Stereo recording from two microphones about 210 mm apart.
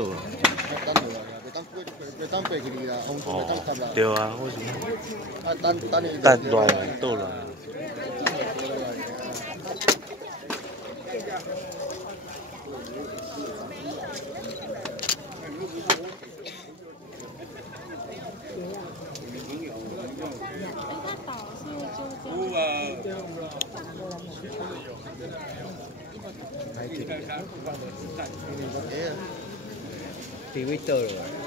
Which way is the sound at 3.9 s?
25° right (ahead or behind).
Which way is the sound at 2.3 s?
55° right (ahead or behind).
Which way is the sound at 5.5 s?
55° right (ahead or behind).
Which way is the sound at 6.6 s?
20° right (ahead or behind).